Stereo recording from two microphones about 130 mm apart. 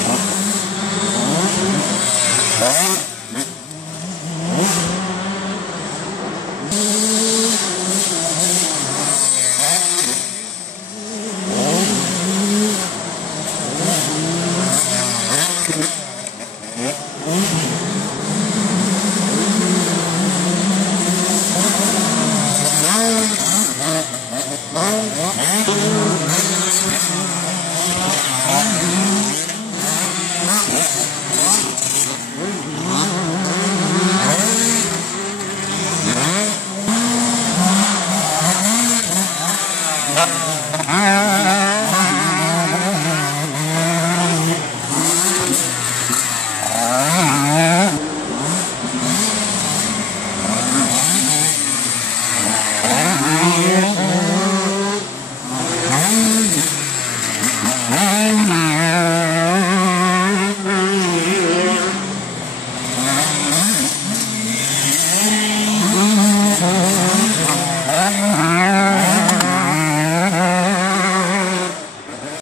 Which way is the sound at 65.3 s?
65° left (ahead or behind).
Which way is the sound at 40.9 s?
15° left (ahead or behind).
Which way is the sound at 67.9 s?
10° left (ahead or behind).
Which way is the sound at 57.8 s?
Centre (ahead or behind).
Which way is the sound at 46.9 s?
Centre (ahead or behind).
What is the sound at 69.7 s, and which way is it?
Vehicle, centre (ahead or behind).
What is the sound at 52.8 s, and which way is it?
Chainsaw, 5° left (ahead or behind).